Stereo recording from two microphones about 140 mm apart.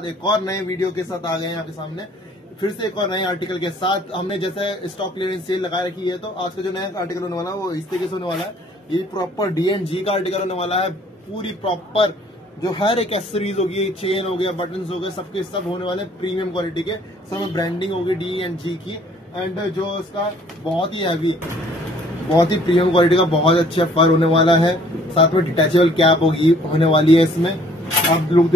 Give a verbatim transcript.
एक और नए वीडियो के साथ आ गए हैं आपके सामने, फिर से एक और नए आर्टिकल के साथ। हमने जैसे स्टॉक क्लियरेंस सेल लगा रखी है, तो आज का जो नया आर्टिकल होने वाला है वो इस तरीके से होने वाला है। ये प्रॉपर डी एंड जी का आर्टिकल होने वाला है। पूरी प्रॉपर जो हर एक एक्सेसरीज होगी, चेन हो गया, बटन हो गए, सबके सब होने वाले प्रीमियम क्वालिटी के, सब ब्रांडिंग होगी डी एंड जी की। एंड जो इसका बहुत ही हैवी, बहुत ही प्रीमियम क्वालिटी का बहुत अच्छा फर होने वाला है। साथ में डिटैचेबल कैप होगी होने वाली है इसमें। आप लोग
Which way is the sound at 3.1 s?
35° left (ahead or behind).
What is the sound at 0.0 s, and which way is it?
A man's voice, 30° left (ahead or behind).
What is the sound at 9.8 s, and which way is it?
A man's voice, 45° left (ahead or behind).